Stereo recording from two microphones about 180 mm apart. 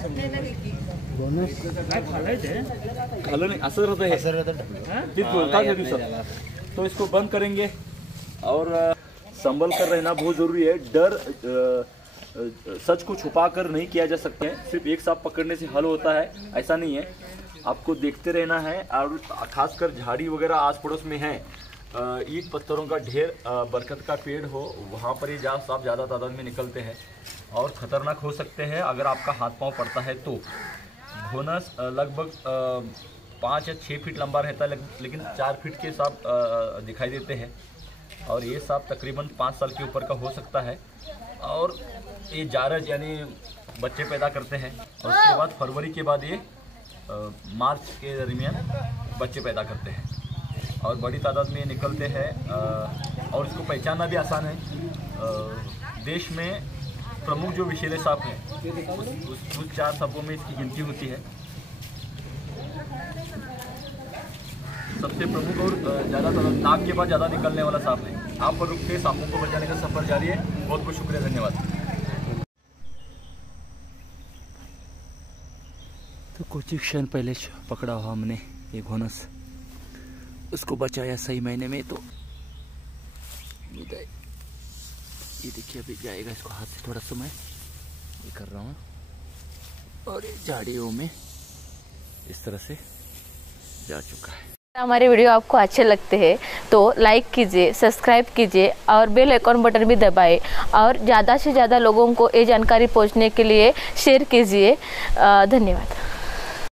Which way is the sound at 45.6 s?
5° right (ahead or behind).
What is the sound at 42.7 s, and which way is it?
Speech, 5° right (ahead or behind).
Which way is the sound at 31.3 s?
5° right (ahead or behind).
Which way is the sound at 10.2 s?
15° right (ahead or behind).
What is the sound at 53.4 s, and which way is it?
Speech, 10° right (ahead or behind).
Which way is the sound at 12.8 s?
15° right (ahead or behind).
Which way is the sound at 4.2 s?
40° right (ahead or behind).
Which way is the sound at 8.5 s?
20° right (ahead or behind).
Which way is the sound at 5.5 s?
25° right (ahead or behind).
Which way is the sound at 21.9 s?
10° right (ahead or behind).